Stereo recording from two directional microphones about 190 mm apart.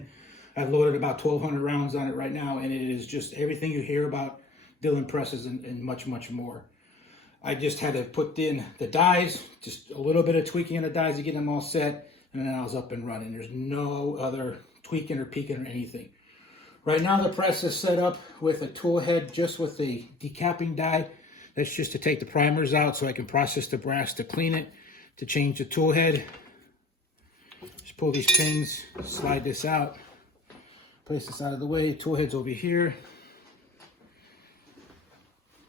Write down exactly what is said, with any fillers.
I've loaded about twelve hundred rounds on it right now, and it is just everything you hear about Dillon presses and, and much, much more. I just had to put in the dies, just a little bit of tweaking on the dies to get them all set, and then I was up and running. There's no other tweaking or peeking or anything. Right now the press is set up with a tool head just with the decapping die. That's just to take the primers out so I can process the brass to clean it, to change the tool head. Just pull these pins, slide this out, place this out of the way. Tool head's over here.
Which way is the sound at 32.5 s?
50° left (ahead or behind).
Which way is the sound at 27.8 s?
40° left (ahead or behind).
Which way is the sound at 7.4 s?
35° left (ahead or behind).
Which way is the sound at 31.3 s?
20° left (ahead or behind).